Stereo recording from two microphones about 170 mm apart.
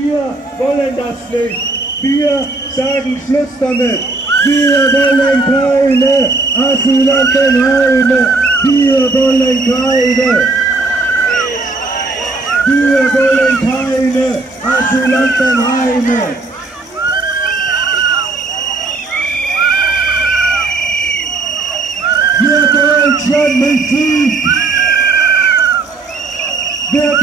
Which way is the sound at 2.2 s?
20° left (ahead or behind).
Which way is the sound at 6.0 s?
20° left (ahead or behind).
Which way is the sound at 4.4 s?
15° left (ahead or behind).